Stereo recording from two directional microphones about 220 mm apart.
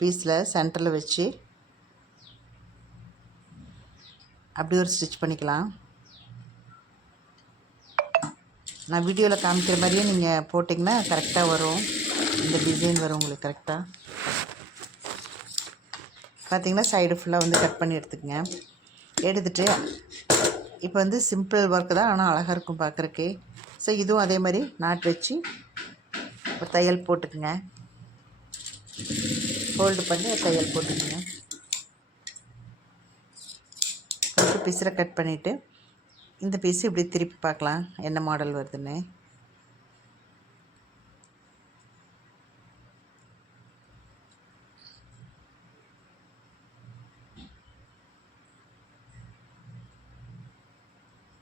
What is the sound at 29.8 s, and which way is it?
Speech, 10° right (ahead or behind).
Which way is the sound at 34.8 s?
10° right (ahead or behind).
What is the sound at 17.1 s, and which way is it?
Speech, 15° right (ahead or behind).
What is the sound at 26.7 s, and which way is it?
Speech, 10° right (ahead or behind).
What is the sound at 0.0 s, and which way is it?
Speech, 20° right (ahead or behind).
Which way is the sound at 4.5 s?
15° right (ahead or behind).